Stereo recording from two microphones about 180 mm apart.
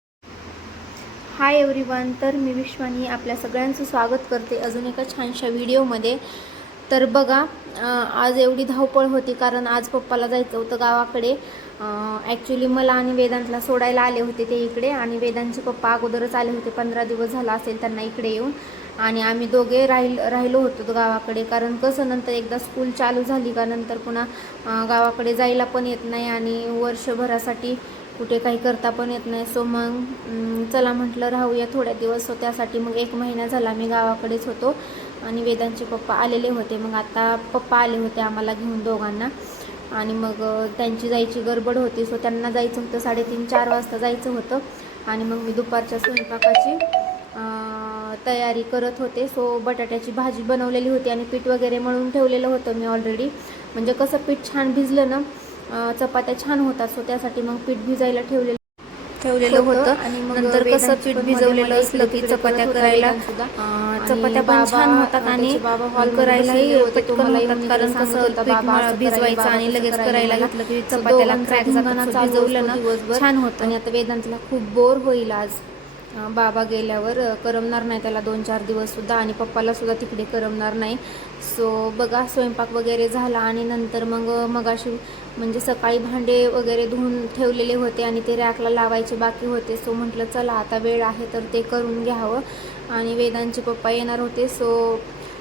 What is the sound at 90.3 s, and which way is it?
A woman's voice, 30° right (ahead or behind).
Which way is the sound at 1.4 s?
10° right (ahead or behind).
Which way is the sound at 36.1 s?
30° right (ahead or behind).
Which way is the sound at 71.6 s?
30° right (ahead or behind).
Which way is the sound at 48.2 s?
25° right (ahead or behind).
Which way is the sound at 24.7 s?
20° right (ahead or behind).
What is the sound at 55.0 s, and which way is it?
Speech, 20° right (ahead or behind).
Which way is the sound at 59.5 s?
20° right (ahead or behind).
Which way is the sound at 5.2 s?
30° right (ahead or behind).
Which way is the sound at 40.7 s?
25° right (ahead or behind).